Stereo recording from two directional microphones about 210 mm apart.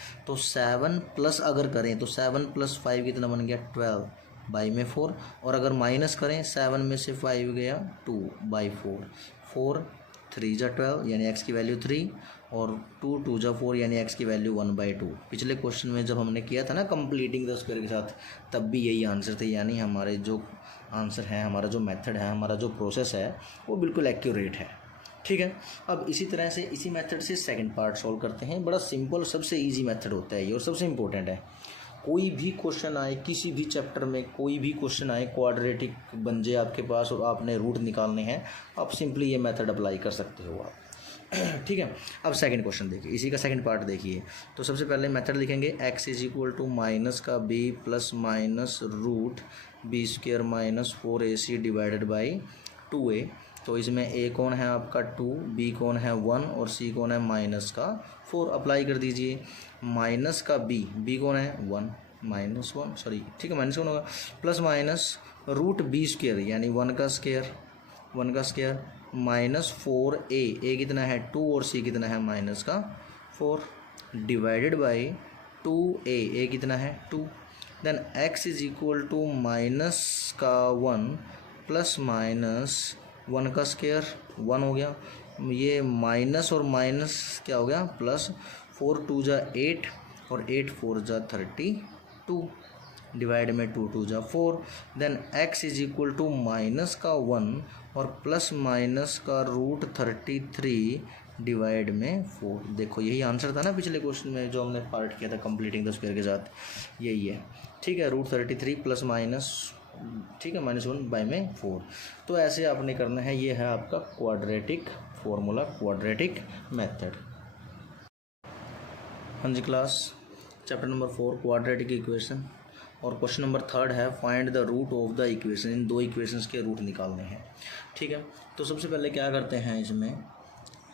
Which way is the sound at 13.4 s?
55° left (ahead or behind).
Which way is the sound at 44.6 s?
55° left (ahead or behind).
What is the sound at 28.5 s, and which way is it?
Speech, 25° left (ahead or behind).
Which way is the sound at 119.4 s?
50° left (ahead or behind).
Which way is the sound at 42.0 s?
50° left (ahead or behind).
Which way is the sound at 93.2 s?
45° left (ahead or behind).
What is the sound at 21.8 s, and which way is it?
Speech, 35° left (ahead or behind).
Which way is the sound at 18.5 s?
40° left (ahead or behind).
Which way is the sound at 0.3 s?
50° left (ahead or behind).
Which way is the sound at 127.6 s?
55° left (ahead or behind).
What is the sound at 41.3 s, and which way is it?
Speech, 30° left (ahead or behind).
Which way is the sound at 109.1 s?
45° left (ahead or behind).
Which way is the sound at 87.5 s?
50° left (ahead or behind).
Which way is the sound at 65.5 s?
50° left (ahead or behind).